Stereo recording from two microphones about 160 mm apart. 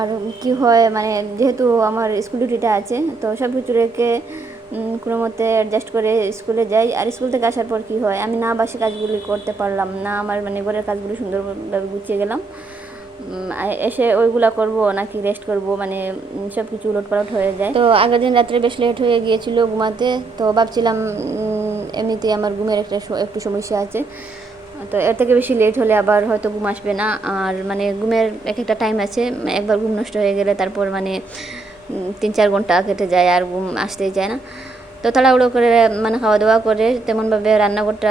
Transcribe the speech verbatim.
আর কি হয় মানে যেহেতু আমার স্কুল ডিউটিটা আছে তো সব কিছু রেখে কোনো মতে অ্যাডজাস্ট করে স্কুলে যাই। আর স্কুল থেকে আসার পর কি হয় আমি না বাসি কাজগুলি করতে পারলাম না, আমার মানে ঘরের কাজগুলি সুন্দরভাবে গুছিয়ে গেলাম, এসে ওইগুলা করব নাকি রেস্ট করব মানে সব কিছু উলটপালট হয়ে যায়। তো আগের দিন রাত্রে বেশ লেট হয়ে গিয়েছিল ঘুমাতে, তো ভাবছিলাম এমনিতে আমার ঘুমের একটা একটু সমস্যা আছে, তো এর থেকে বেশি লেট হলে আবার হয়তো ঘুম আসবে না। আর মানে ঘুমের এক একটা টাইম আছে, একবার ঘুম নষ্ট হয়ে গেলে তারপর মানে তিন চার ঘন্টা কেটে যায় আর ঘুম আসতেই যায় না। তো তাড়াহুড়ো করে মানে খাওয়া দাওয়া করে তেমনভাবে রান্নাঘরটা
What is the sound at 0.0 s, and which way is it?
A woman's voice, 25° right (ahead or behind).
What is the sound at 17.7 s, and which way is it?
Speech, 35° right (ahead or behind).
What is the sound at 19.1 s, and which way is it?
A woman's voice, 30° right (ahead or behind).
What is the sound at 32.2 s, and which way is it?
A woman's voice, centre (ahead or behind).